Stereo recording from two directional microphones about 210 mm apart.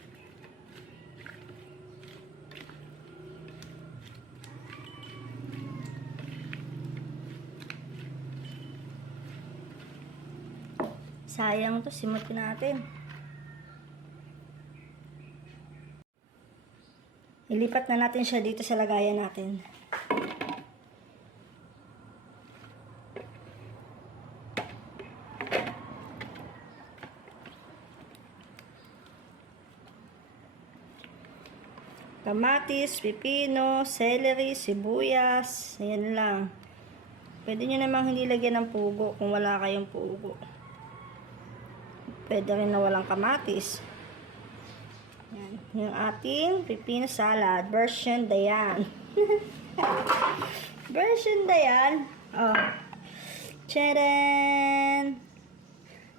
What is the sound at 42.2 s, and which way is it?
A woman's voice, 35° right (ahead or behind).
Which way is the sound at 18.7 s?
35° right (ahead or behind).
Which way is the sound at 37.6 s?
35° right (ahead or behind).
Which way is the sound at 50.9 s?
40° right (ahead or behind).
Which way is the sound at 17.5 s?
30° right (ahead or behind).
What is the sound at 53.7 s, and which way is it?
A woman's voice, 35° right (ahead or behind).